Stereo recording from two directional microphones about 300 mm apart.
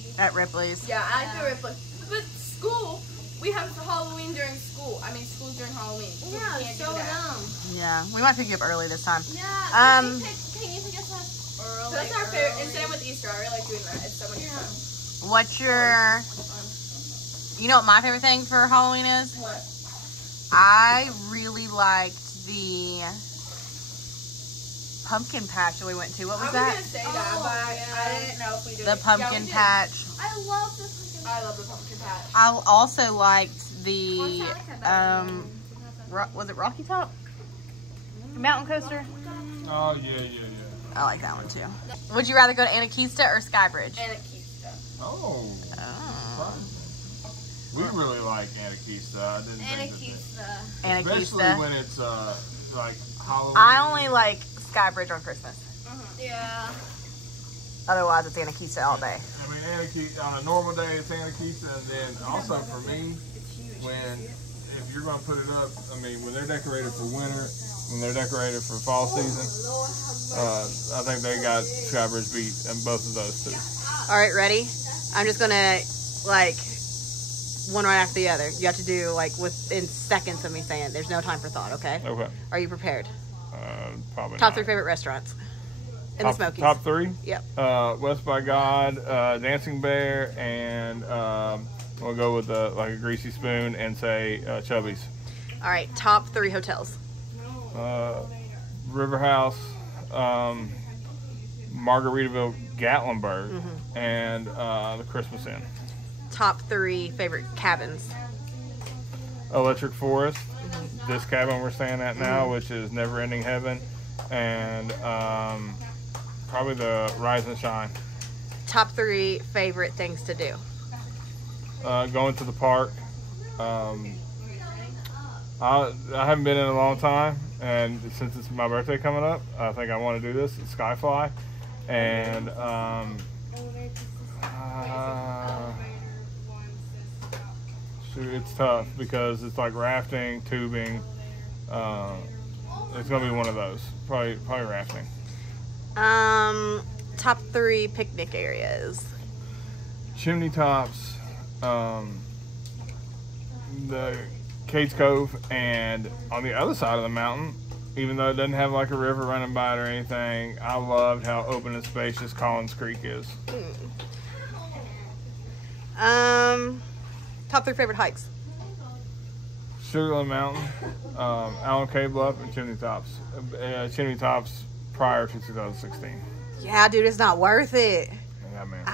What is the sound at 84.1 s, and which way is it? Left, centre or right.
Speech, centre.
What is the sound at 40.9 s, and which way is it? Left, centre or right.
Speech, centre.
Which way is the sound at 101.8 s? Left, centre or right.
Centre.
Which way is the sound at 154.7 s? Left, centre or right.
Centre.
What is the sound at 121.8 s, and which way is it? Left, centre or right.
Speech, centre.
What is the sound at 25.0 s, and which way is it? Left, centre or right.
Speech, centre.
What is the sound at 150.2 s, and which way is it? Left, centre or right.
Speech, centre.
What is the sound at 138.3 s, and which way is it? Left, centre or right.
Speech, centre.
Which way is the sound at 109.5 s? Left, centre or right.
Centre.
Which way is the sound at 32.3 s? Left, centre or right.
Centre.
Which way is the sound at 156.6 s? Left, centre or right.
Centre.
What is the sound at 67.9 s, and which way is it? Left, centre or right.
Speech, centre.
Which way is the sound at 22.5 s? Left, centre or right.
Centre.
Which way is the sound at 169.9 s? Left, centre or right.
Centre.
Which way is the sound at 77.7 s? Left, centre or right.
Centre.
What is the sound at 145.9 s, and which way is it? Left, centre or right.
Speech, centre.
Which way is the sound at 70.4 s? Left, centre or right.
Centre.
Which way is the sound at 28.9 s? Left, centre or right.
Centre.